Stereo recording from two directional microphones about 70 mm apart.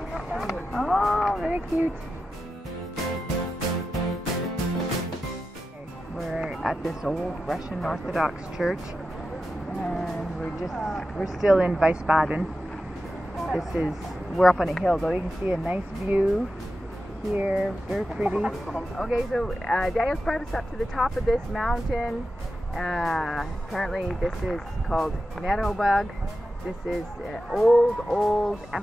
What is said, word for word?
Oh, very cute. We're at this old Russian Orthodox church, and we're just we're still in Wiesbaden. This is we're up on a hill, though. You can see a nice view here, very pretty. Okay, so uh, Daniel's brought us up to the top of this mountain. Uh, apparently, this is called Meadowbug. This is uh, old, old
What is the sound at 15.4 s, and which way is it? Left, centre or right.
Speech, right.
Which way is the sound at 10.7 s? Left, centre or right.
Centre.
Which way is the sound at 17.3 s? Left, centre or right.
Right.